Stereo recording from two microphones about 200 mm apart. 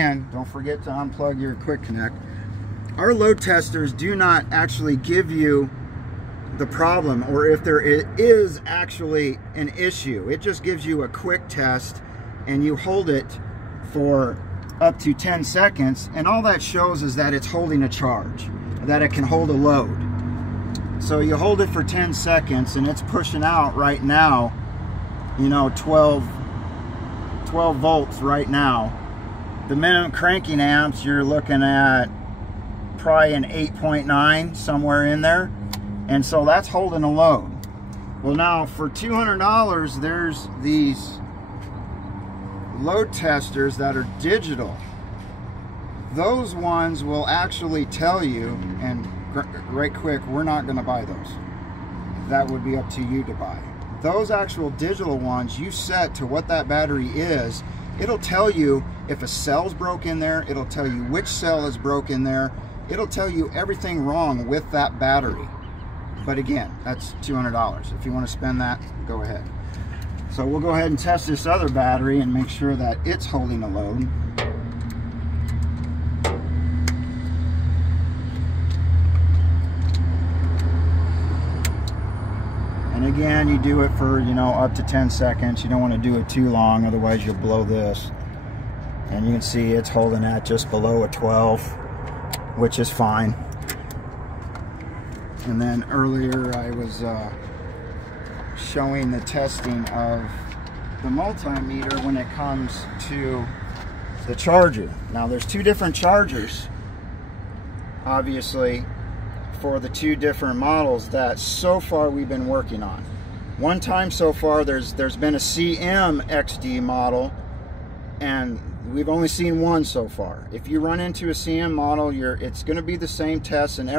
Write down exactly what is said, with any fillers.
And don't forget to unplug your quick connect. Our load testers do not actually give you the problem or if there is actually an issue. It just gives you a quick test and you hold it for up to ten seconds, and all that shows is that it's holding a charge, that it can hold a load. So you hold it for ten seconds and it's pushing out right now, you know, twelve, twelve volts right now. The minimum cranking amps, you're looking at probably an eight point nine, somewhere in there. And so that's holding a load. Well, now for two hundred dollars, there's these load testers that are digital. Those ones will actually tell you, and right quick, we're not going to buy those. That would be up to you to buy. Those actual digital ones, you set to what that battery is. It'll tell you if a cell's broke in there. It'll tell you which cell is broke in there. It'll tell you everything wrong with that battery. But again, that's two hundred dollars. If you want to spend that, go ahead. So we'll go ahead and test this other battery and make sure that it's holding a load. And again, you do it for, you know, up to ten seconds. You don't want to do it too long, otherwise you'll blow this. And you can see it's holding at just below a twelve, which is fine. And then earlier I was uh, showing the testing of the multimeter when it comes to the charger. Now there's two different chargers, obviously, for the two different models that so far we've been working on. One time so far there's there's been a C M X D model, and we've only seen one so far. If you run into a C M model, you're it's going to be the same test and everything.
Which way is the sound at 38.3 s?
35° left (ahead or behind).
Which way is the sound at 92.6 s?
20° left (ahead or behind).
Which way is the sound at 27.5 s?
10° left (ahead or behind).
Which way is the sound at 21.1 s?
25° left (ahead or behind).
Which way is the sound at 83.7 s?
15° left (ahead or behind).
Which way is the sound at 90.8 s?
40° left (ahead or behind).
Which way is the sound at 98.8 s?
45° left (ahead or behind).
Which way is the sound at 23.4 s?
15° left (ahead or behind).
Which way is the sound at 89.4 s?
50° left (ahead or behind).